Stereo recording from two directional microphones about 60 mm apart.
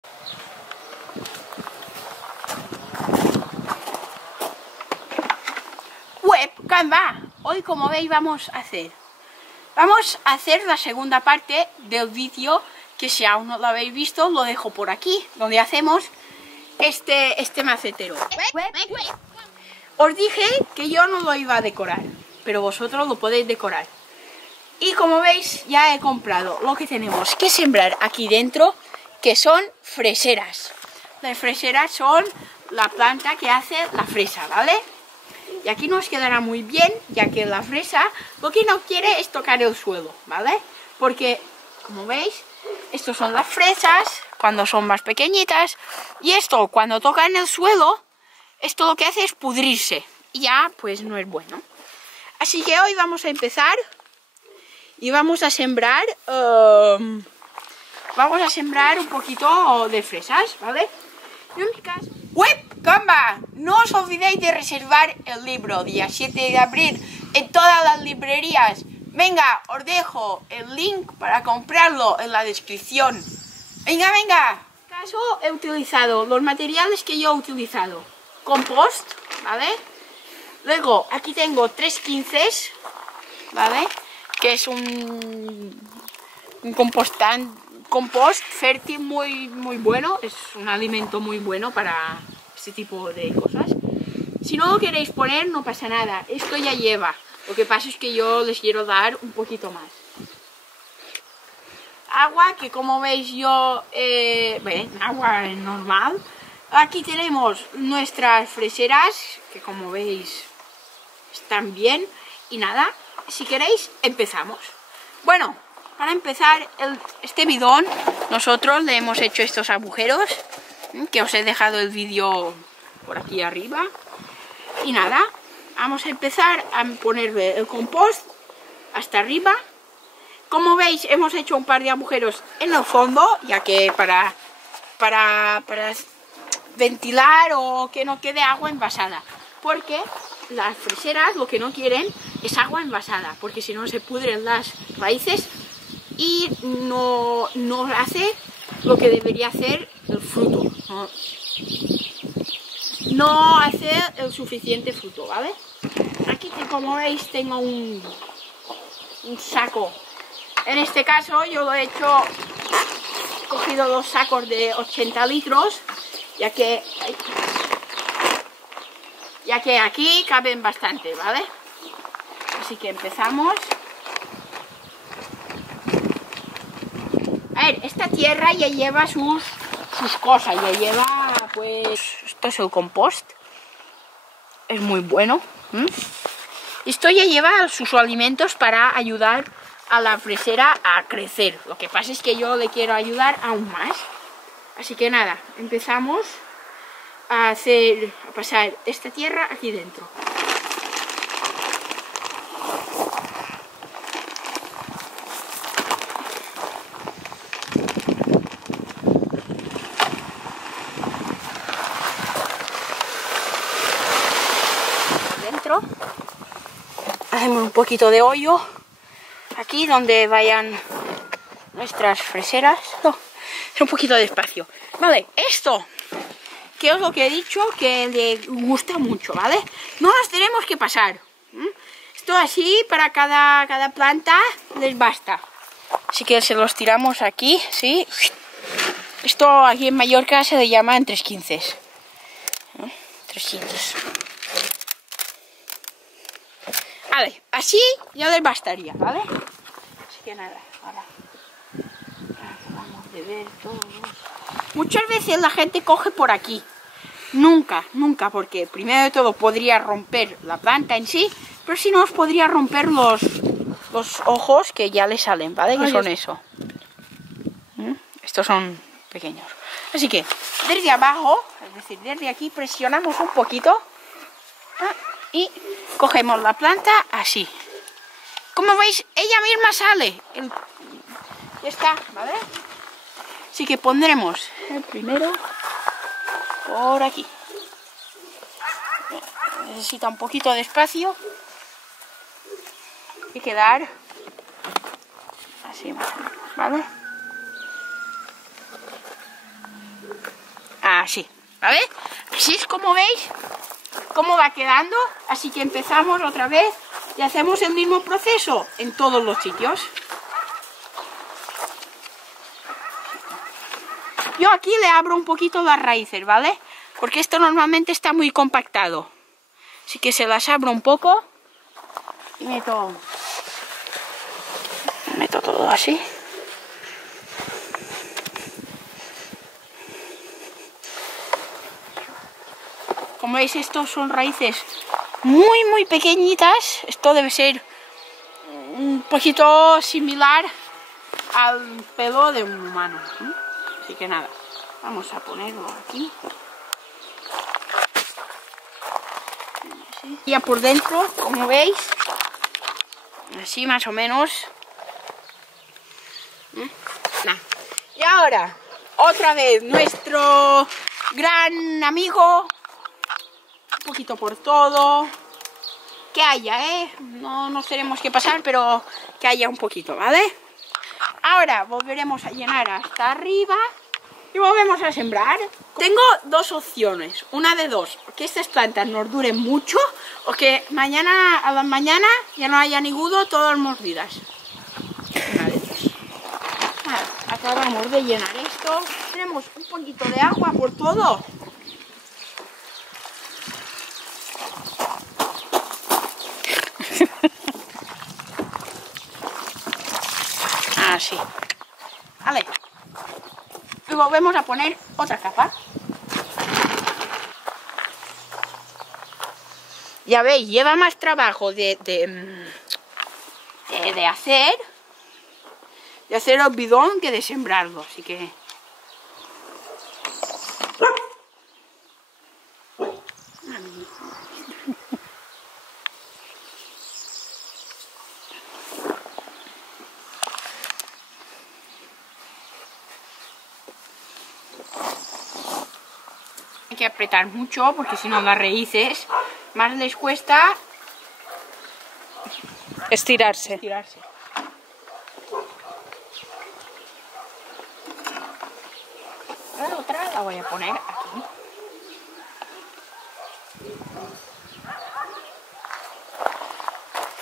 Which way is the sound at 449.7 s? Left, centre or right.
Centre.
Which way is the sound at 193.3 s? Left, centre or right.
Centre.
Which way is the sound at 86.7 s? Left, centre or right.
Centre.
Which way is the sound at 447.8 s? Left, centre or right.
Left.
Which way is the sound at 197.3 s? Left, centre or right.
Centre.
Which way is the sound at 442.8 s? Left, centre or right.
Centre.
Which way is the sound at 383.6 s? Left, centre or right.
Left.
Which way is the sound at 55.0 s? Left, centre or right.
Centre.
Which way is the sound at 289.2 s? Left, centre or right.
Left.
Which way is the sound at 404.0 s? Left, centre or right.
Centre.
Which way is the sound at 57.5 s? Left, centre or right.
Centre.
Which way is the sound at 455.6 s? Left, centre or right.
Centre.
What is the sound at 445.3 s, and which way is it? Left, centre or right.
Pig, left.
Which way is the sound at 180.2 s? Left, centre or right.
Centre.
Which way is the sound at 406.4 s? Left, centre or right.
Centre.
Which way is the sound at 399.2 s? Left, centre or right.
Centre.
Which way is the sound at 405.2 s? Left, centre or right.
Centre.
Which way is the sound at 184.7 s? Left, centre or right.
Left.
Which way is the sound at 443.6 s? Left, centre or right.
Left.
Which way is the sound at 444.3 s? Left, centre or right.
Left.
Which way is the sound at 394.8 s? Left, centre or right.
Centre.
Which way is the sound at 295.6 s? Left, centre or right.
Centre.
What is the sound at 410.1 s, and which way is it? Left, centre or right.
Speech, centre.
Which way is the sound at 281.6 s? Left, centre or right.
Centre.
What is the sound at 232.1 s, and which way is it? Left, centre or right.
Speech, centre.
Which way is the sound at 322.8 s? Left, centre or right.
Centre.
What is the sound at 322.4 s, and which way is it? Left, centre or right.
Speech, centre.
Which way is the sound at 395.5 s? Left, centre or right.
Centre.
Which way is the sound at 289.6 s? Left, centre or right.
Centre.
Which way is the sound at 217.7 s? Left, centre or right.
Centre.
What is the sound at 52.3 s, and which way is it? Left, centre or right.
Speech, centre.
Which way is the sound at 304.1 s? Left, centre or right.
Centre.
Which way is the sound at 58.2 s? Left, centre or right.
Centre.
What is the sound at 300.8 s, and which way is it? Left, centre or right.
A woman's voice, centre.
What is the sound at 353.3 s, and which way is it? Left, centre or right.
A woman's voice, centre.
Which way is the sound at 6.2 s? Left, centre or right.
Centre.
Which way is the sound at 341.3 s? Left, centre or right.
Left.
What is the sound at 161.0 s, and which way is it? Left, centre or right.
Speech, centre.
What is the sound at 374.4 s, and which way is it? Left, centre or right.
Speech, centre.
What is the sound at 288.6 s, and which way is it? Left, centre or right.
Dog, left.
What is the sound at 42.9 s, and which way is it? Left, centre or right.
A woman's voice, centre.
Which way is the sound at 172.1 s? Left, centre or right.
Centre.